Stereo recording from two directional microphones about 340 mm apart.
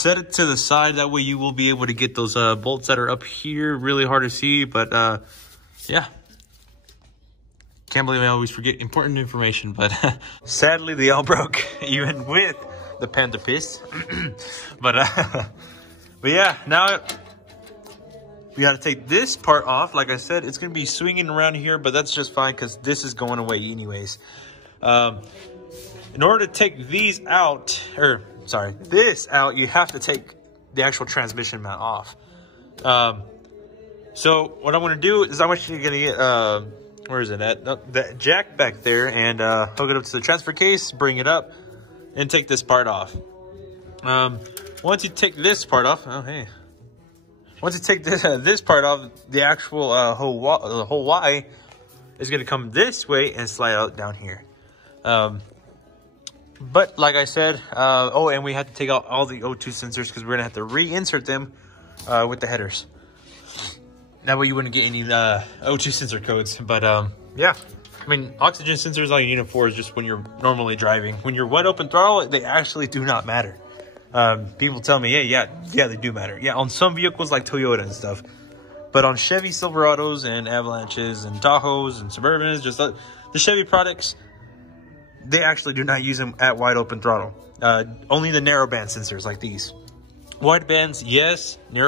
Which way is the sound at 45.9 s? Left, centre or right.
Centre.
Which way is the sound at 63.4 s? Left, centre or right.
Centre.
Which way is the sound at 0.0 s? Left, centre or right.
Centre.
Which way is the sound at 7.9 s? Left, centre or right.
Centre.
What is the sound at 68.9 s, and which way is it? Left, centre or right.
A man's voice, left.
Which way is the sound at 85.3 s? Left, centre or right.
Centre.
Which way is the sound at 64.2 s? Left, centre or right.
Centre.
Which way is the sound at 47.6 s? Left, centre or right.
Centre.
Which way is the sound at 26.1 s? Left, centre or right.
Left.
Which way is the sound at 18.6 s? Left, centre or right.
Centre.